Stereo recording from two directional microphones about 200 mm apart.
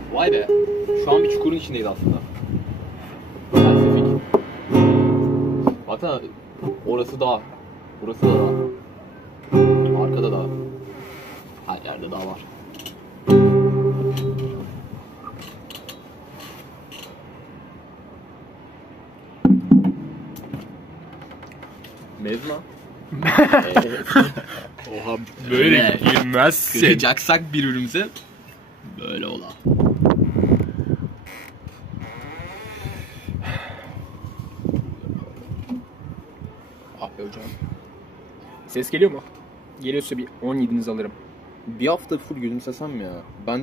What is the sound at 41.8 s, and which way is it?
Speech, 20° left (ahead or behind).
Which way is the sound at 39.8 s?
5° right (ahead or behind).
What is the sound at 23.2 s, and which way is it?
Speech, 10° left (ahead or behind).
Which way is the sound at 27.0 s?
25° left (ahead or behind).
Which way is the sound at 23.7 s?
Centre (ahead or behind).